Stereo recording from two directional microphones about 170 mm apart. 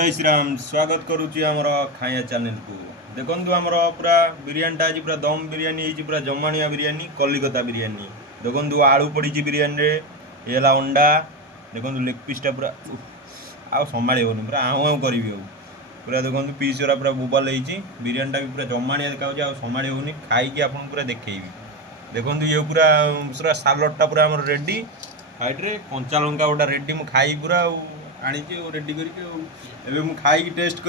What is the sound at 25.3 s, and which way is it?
A man's voice, 45° right (ahead or behind).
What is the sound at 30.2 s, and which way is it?
A man's voice, 90° right.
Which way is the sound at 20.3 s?
90° right.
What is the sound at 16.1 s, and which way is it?
A man's voice, 70° right (ahead or behind).